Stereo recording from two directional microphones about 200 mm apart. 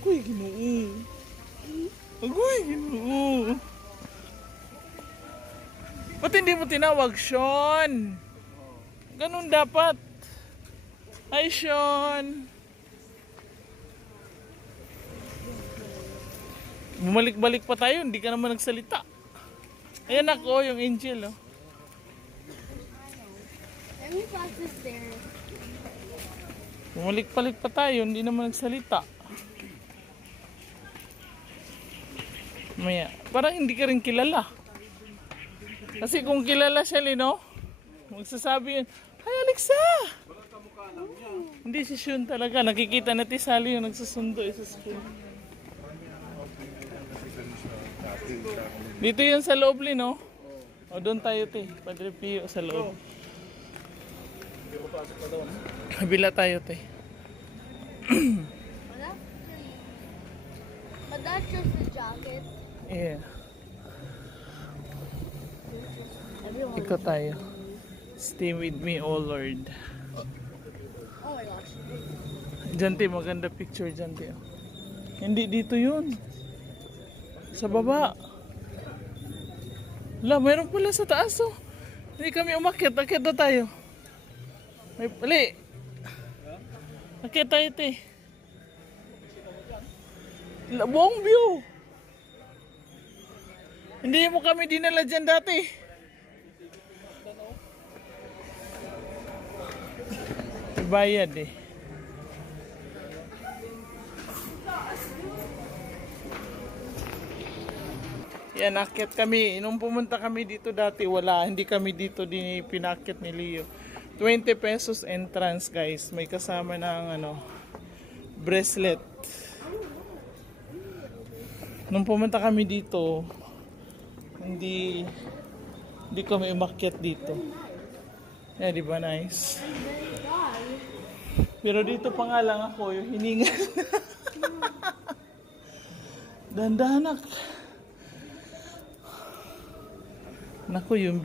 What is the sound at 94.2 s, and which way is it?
Speech, 15° left (ahead or behind).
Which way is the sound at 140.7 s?
5° right (ahead or behind).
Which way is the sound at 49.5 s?
10° right (ahead or behind).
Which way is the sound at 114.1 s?
5° left (ahead or behind).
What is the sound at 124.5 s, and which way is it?
Speech, 30° right (ahead or behind).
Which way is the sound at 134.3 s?
15° right (ahead or behind).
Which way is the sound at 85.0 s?
5° right (ahead or behind).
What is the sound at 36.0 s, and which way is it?
Speech, 10° right (ahead or behind).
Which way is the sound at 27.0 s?
5° right (ahead or behind).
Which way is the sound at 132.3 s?
10° right (ahead or behind).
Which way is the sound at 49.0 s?
25° right (ahead or behind).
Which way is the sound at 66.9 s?
15° right (ahead or behind).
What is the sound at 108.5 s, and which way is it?
Speech, 5° right (ahead or behind).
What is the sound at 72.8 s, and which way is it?
Speech, 5° right (ahead or behind).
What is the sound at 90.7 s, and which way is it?
Speech, 10° right (ahead or behind).